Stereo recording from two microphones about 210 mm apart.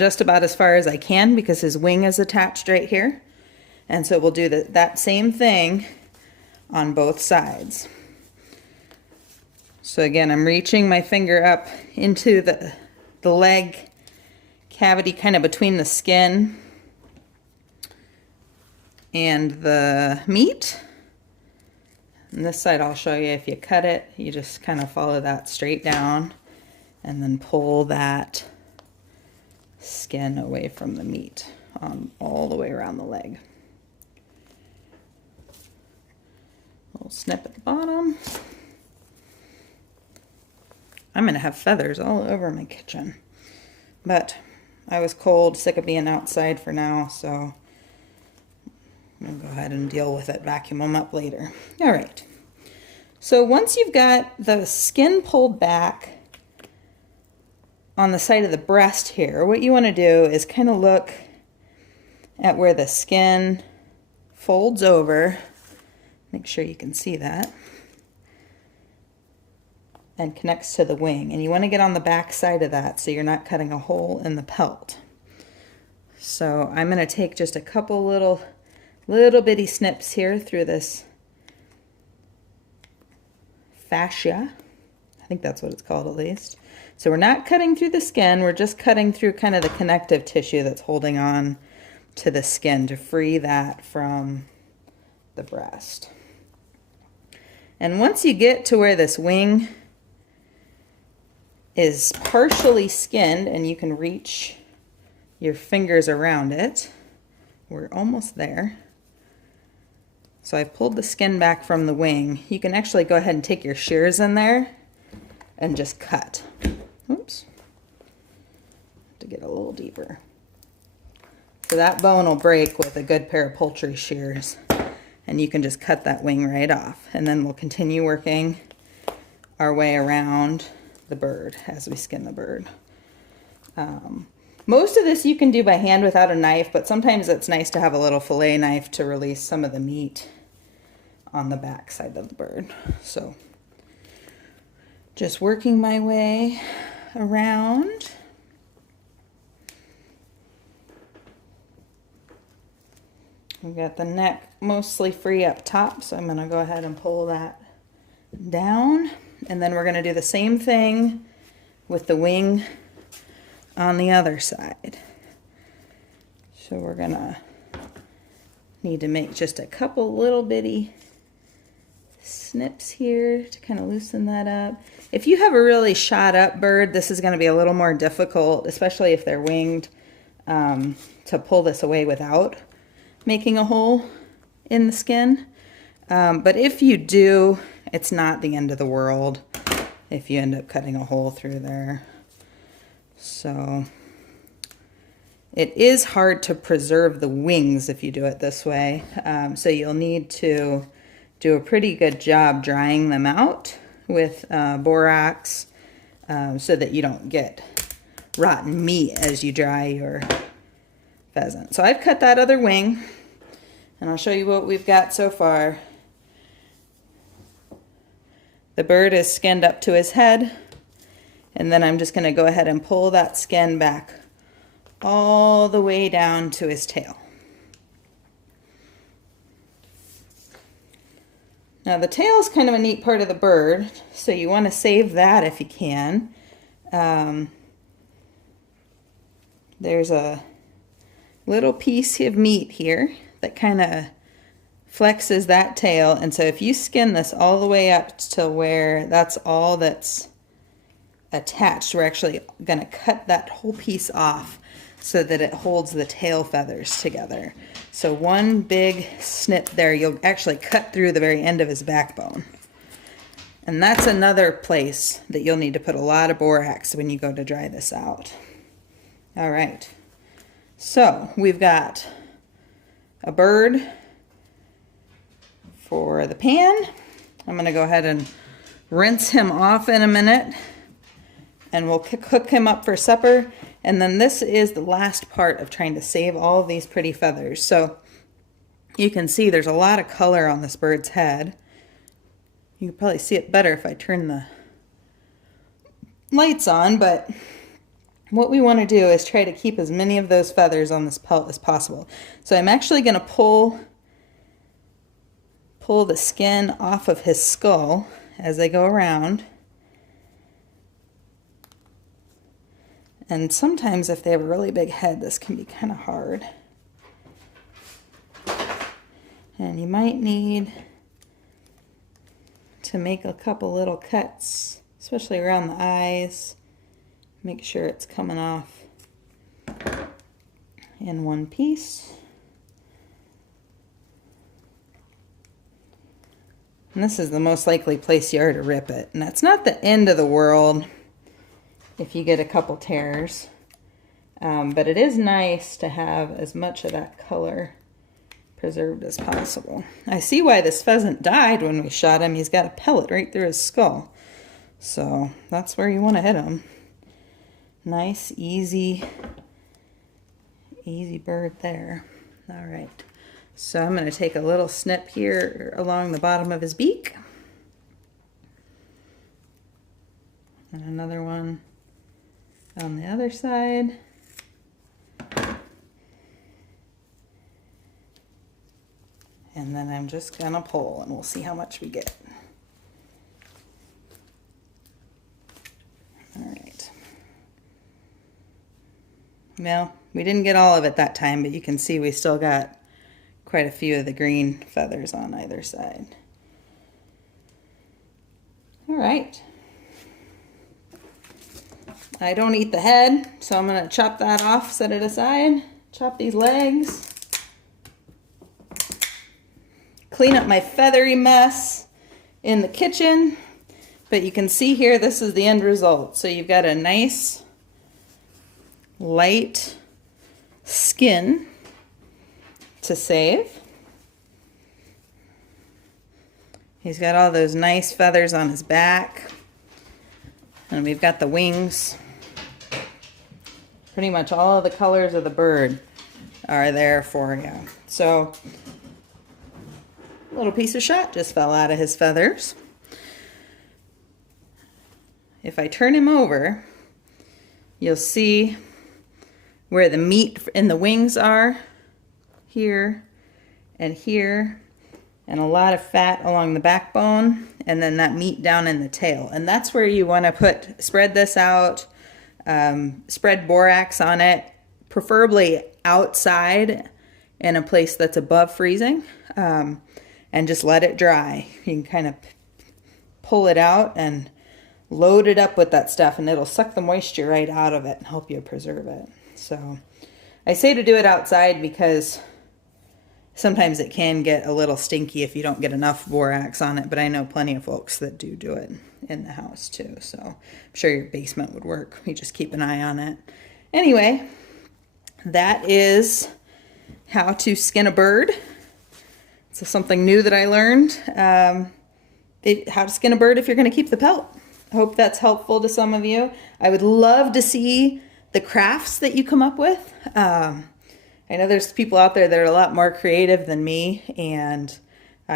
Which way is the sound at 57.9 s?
55° left (ahead or behind).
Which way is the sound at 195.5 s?
50° left (ahead or behind).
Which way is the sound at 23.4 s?
50° left (ahead or behind).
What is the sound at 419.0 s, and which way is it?
Speech, 50° left (ahead or behind).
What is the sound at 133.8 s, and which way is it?
Speech, 50° left (ahead or behind).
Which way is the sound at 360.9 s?
45° left (ahead or behind).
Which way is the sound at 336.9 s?
50° left (ahead or behind).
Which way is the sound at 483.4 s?
50° left (ahead or behind).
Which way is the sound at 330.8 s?
50° left (ahead or behind).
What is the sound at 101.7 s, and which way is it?
Speech, 50° left (ahead or behind).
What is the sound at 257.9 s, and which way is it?
Speech, 45° left (ahead or behind).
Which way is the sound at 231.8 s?
50° left (ahead or behind).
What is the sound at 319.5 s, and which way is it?
Speech, 50° left (ahead or behind).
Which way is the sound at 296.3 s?
50° left (ahead or behind).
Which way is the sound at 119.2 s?
45° left (ahead or behind).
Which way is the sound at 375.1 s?
5° right (ahead or behind).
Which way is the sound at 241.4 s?
50° left (ahead or behind).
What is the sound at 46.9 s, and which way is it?
Speech, 50° left (ahead or behind).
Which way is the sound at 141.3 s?
50° left (ahead or behind).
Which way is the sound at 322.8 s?
45° left (ahead or behind).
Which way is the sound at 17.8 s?
55° left (ahead or behind).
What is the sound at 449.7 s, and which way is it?
Speech, 50° left (ahead or behind).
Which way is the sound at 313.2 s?
55° left (ahead or behind).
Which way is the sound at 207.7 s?
10° left (ahead or behind).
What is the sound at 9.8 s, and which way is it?
Speech, 55° left (ahead or behind).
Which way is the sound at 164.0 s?
50° left (ahead or behind).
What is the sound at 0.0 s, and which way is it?
A woman's voice, 50° left (ahead or behind).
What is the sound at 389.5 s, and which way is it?
Speech, 45° left (ahead or behind).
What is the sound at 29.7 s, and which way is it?
Speech, 50° left (ahead or behind).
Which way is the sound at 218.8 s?
45° left (ahead or behind).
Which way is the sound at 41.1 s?
45° left (ahead or behind).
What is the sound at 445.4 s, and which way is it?
Speech, 55° left (ahead or behind).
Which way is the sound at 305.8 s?
50° left (ahead or behind).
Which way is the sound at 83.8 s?
50° left (ahead or behind).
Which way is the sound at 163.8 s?
50° left (ahead or behind).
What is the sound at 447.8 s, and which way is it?
Speech, 50° left (ahead or behind).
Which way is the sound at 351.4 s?
45° left (ahead or behind).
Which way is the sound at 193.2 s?
55° left (ahead or behind).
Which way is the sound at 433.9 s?
45° left (ahead or behind).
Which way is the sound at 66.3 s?
50° left (ahead or behind).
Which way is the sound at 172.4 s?
50° left (ahead or behind).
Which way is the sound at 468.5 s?
45° left (ahead or behind).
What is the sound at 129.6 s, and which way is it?
Speech, 55° left (ahead or behind).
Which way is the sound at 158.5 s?
50° left (ahead or behind).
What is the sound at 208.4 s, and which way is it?
Speech, 55° left (ahead or behind).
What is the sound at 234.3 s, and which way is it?
Speech, 50° left (ahead or behind).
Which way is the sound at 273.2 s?
45° left (ahead or behind).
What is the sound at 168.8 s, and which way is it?
Speech, 50° left (ahead or behind).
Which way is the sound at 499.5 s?
50° left (ahead or behind).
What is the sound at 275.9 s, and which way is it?
Speech, 45° left (ahead or behind).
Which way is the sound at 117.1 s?
50° left (ahead or behind).